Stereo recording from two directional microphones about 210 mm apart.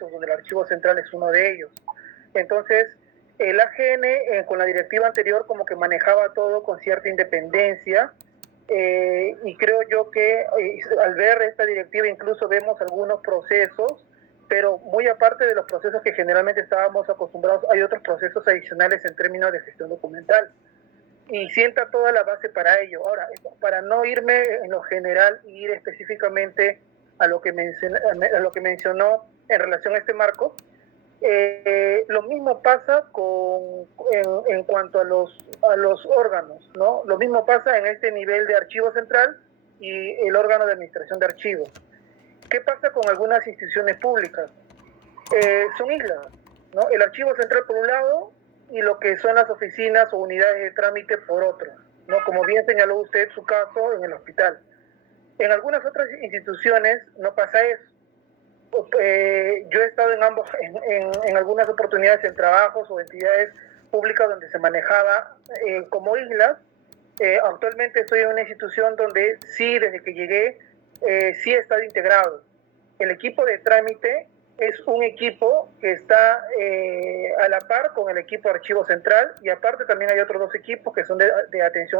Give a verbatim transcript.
donde el archivo central es uno de ellos. Entonces, el A G N, eh, con la directiva anterior, como que manejaba todo con cierta independencia, eh, y creo yo que eh, al ver esta directiva incluso vemos algunos procesos, pero muy aparte de los procesos que generalmente estábamos acostumbrados, hay otros procesos adicionales en términos de gestión documental, y sienta toda la base para ello. Ahora, para no irme en lo general y ir específicamente a lo que mencionó, a lo que mencionó en relación a este marco, Eh, lo mismo pasa con, en, en cuanto a los, a los órganos, ¿no? Lo mismo pasa en este nivel de archivo central y el órgano de administración de archivos. ¿Qué pasa con algunas instituciones públicas? Eh, son islas, ¿no? El archivo central por un lado y lo que son las oficinas o unidades de trámite por otro, ¿no? Como bien señaló usted su caso en el hospital. En algunas otras instituciones no pasa eso. Eh, yo he estado en ambos, en, en, en algunas oportunidades en trabajos o entidades públicas donde se manejaba eh, como islas. Eh, actualmente estoy en una institución donde sí, desde que llegué, eh, sí he estado integrado. El equipo de trámite es un equipo que está eh, a la par con el equipo de archivo central, y aparte también hay otros dos equipos que son de, de atención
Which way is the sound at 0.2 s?
40° right (ahead or behind).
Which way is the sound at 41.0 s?
35° right (ahead or behind).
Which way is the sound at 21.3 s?
40° right (ahead or behind).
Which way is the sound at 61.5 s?
40° right (ahead or behind).